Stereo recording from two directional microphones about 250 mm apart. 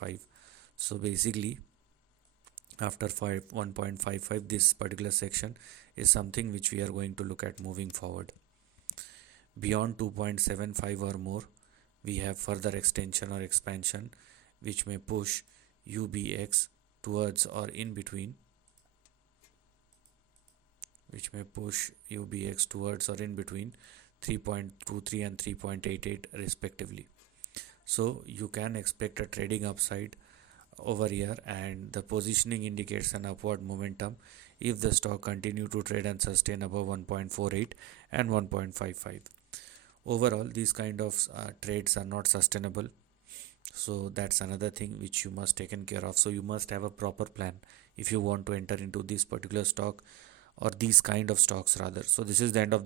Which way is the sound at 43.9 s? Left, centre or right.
Right.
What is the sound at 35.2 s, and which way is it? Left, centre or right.
Speech, right.